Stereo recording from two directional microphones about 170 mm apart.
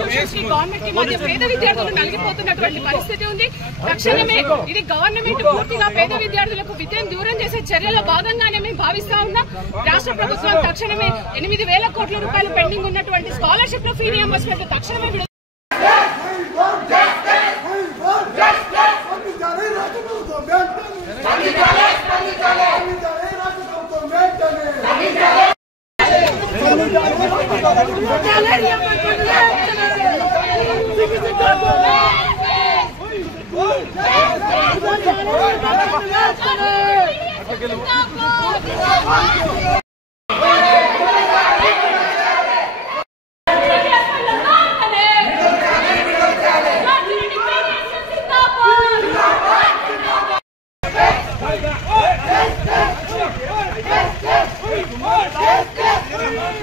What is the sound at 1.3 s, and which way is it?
Speech, 55° right (ahead or behind).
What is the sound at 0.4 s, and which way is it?
Speech, 45° right (ahead or behind).